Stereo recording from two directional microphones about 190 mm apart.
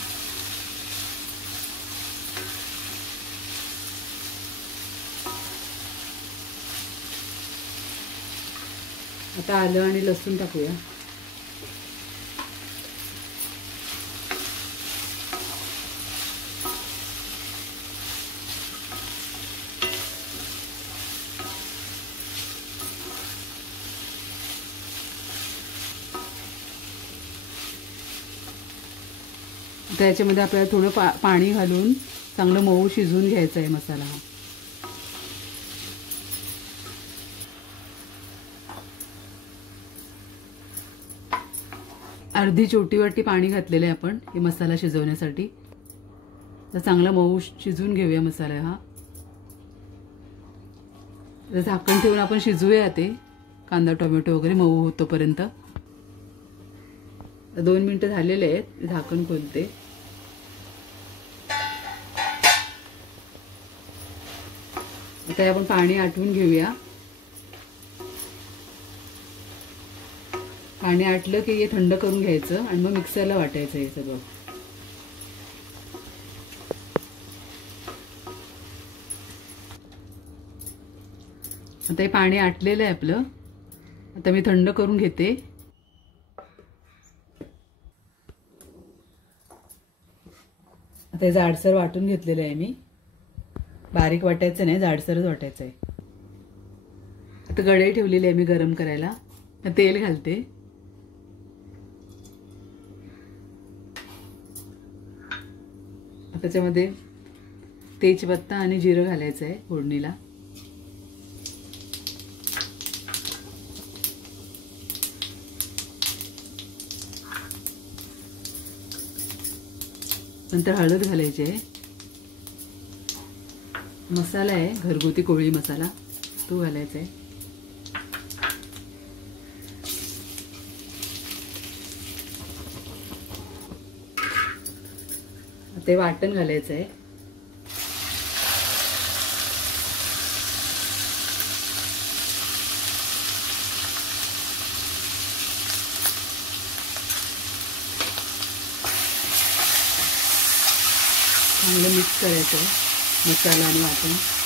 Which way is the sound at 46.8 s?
60° left (ahead or behind).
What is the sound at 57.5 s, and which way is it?
Speech, 60° left (ahead or behind).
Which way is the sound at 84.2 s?
55° left (ahead or behind).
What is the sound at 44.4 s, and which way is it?
Speech, 60° left (ahead or behind).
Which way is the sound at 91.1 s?
30° left (ahead or behind).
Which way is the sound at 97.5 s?
60° left (ahead or behind).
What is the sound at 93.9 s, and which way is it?
Speech, 40° left (ahead or behind).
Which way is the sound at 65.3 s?
50° left (ahead or behind).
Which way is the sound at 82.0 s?
55° left (ahead or behind).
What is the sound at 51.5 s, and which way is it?
Speech, 60° left (ahead or behind).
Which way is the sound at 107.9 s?
60° left (ahead or behind).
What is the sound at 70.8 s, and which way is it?
Speech, 45° left (ahead or behind).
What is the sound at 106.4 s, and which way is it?
Speech, 60° left (ahead or behind).